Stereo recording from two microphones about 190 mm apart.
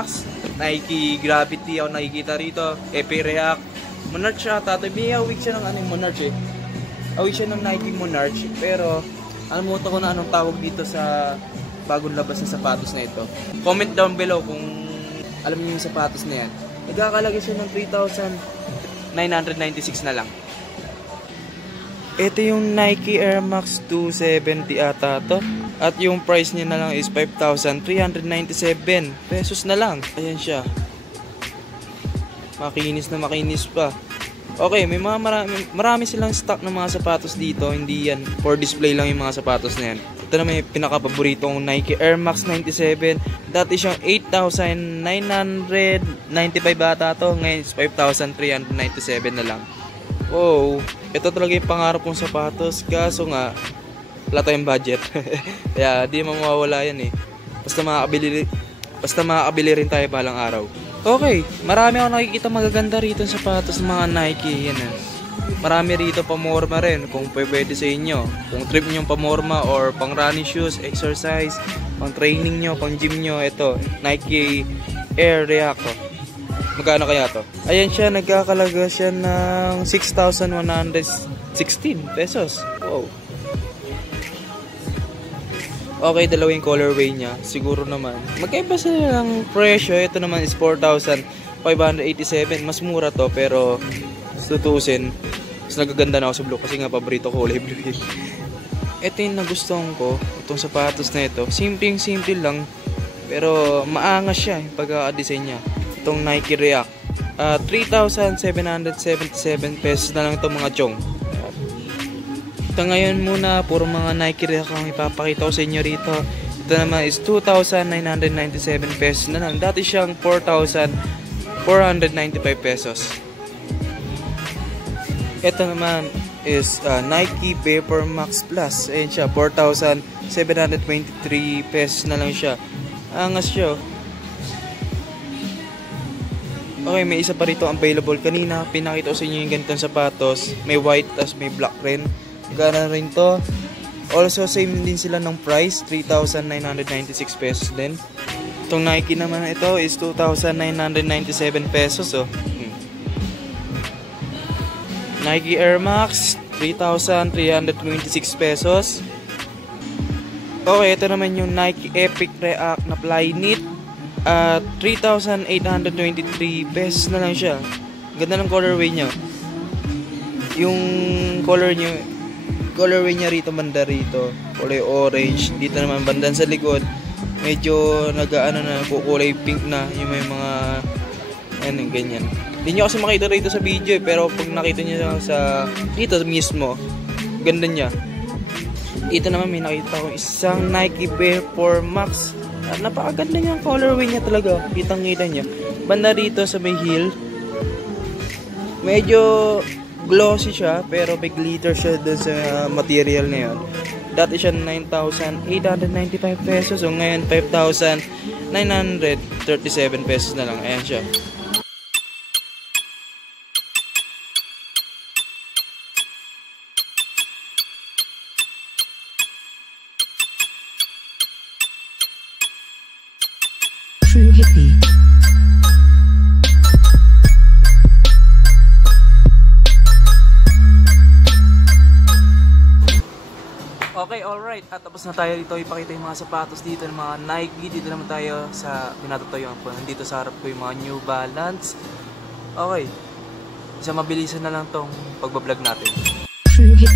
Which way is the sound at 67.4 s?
Centre (ahead or behind).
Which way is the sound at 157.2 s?
5° right (ahead or behind).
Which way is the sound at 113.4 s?
15° left (ahead or behind).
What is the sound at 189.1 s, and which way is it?
Speech, centre (ahead or behind).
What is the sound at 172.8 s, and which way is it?
Speech, 5° left (ahead or behind).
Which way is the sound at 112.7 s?
Centre (ahead or behind).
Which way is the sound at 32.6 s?
Centre (ahead or behind).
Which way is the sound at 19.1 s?
5° left (ahead or behind).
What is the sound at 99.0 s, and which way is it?
Speech, centre (ahead or behind).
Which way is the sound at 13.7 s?
Centre (ahead or behind).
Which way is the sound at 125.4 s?
5° right (ahead or behind).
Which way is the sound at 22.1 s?
5° right (ahead or behind).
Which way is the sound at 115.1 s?
Centre (ahead or behind).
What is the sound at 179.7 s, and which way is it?
Speech, centre (ahead or behind).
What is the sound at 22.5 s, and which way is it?
Speech, 10° right (ahead or behind).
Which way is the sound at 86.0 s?
5° right (ahead or behind).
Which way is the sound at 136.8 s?
5° right (ahead or behind).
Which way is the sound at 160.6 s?
Centre (ahead or behind).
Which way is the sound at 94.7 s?
Centre (ahead or behind).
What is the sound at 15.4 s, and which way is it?
A man's voice, 20° left (ahead or behind).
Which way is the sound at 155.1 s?
5° right (ahead or behind).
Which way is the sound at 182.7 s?
Centre (ahead or behind).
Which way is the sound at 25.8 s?
5° left (ahead or behind).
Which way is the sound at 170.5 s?
15° right (ahead or behind).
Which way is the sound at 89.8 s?
5° right (ahead or behind).